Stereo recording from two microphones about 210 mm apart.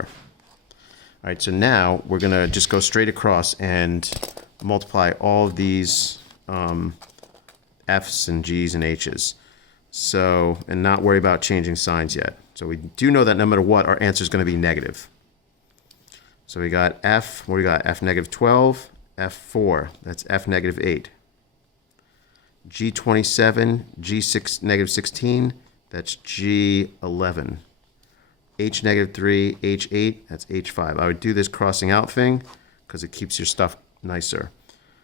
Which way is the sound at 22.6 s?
55° left (ahead or behind).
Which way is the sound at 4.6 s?
55° left (ahead or behind).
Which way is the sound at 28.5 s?
55° left (ahead or behind).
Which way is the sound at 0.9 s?
50° left (ahead or behind).